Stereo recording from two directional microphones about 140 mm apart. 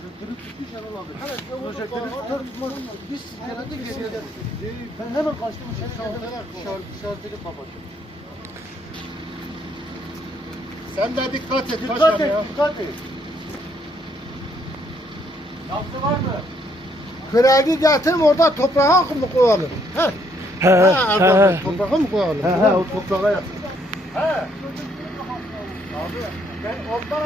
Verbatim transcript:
Dırıp tutmuş Erol abi. Projekleri tutar tutmaz. Biz sikerede geriye geldik. Ben hemen kaçtım. Şarteli kapattım. Sen de dikkat et. Dikkat et, ya. dikkat et. Yaptı var mı? Küreği getirip orada toprağa mı koyalım? He. He. He. Toprağa mı koyalım? He. He. O toprağa yatır. He. Abi ben ondan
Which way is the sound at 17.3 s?
25° left (ahead or behind).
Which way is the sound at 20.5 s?
20° right (ahead or behind).